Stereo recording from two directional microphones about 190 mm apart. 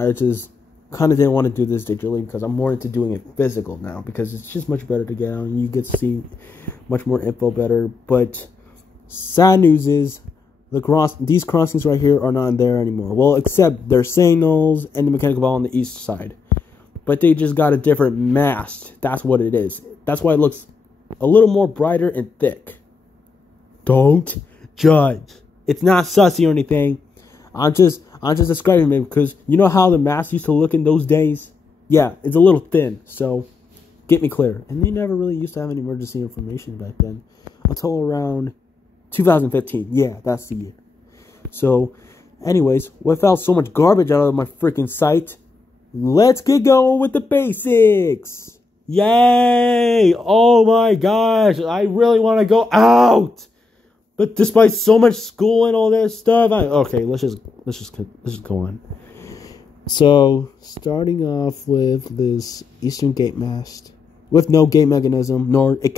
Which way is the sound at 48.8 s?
5° left (ahead or behind).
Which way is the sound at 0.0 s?
10° left (ahead or behind).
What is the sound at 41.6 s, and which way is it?
Speech, 10° left (ahead or behind).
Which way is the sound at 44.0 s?
10° left (ahead or behind).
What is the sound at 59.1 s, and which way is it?
Speech, 15° left (ahead or behind).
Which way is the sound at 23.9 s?
10° left (ahead or behind).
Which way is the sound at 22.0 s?
10° left (ahead or behind).